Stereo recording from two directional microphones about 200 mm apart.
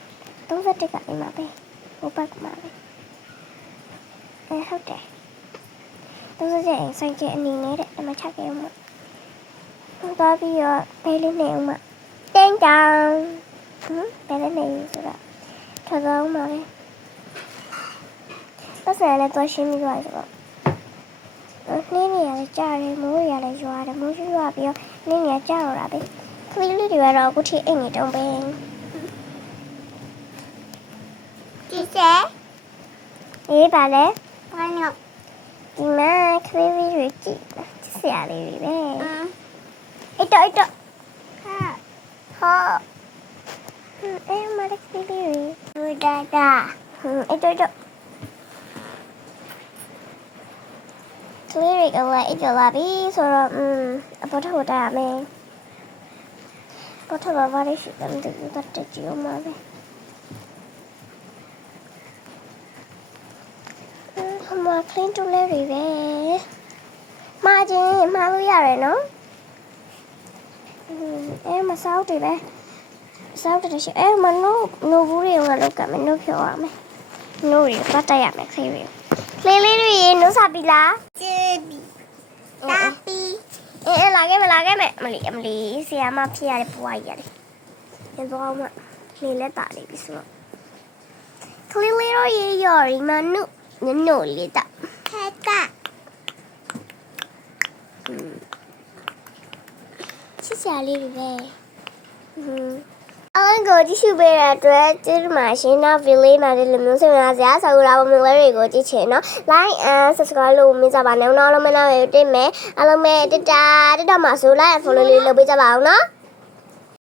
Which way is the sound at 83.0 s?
10° right (ahead or behind).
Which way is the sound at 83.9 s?
20° left (ahead or behind).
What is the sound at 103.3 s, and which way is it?
A woman's voice, 20° left (ahead or behind).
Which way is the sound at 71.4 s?
15° left (ahead or behind).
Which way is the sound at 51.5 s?
20° left (ahead or behind).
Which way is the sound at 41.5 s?
Centre (ahead or behind).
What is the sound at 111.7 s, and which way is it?
A woman's voice, 15° left (ahead or behind).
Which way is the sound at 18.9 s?
10° left (ahead or behind).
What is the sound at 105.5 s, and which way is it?
A child's voice, 20° left (ahead or behind).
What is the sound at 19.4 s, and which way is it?
Speech, 10° right (ahead or behind).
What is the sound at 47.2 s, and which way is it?
Speech, 15° left (ahead or behind).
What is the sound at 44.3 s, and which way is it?
Speech, 10° left (ahead or behind).